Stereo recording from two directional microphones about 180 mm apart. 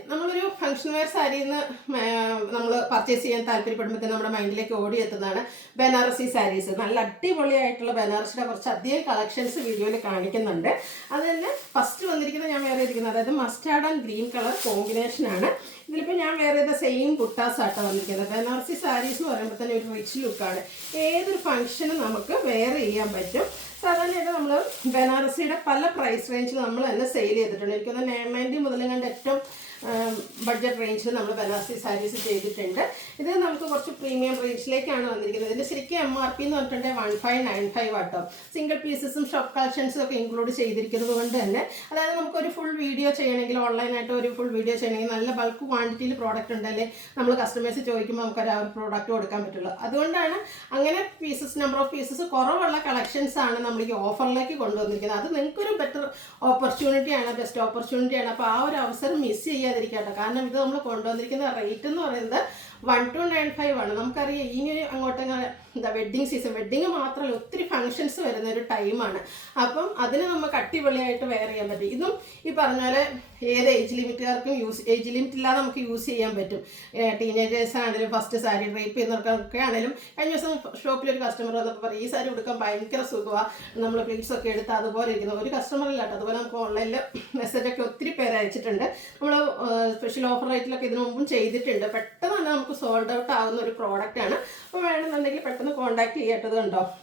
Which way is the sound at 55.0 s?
15° right (ahead or behind).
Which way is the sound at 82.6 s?
15° right (ahead or behind).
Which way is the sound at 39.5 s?
15° right (ahead or behind).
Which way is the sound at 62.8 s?
15° right (ahead or behind).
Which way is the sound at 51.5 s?
15° right (ahead or behind).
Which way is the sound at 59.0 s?
15° right (ahead or behind).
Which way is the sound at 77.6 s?
15° right (ahead or behind).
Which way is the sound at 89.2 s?
15° right (ahead or behind).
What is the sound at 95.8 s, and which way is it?
A woman's voice, 10° right (ahead or behind).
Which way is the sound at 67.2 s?
15° right (ahead or behind).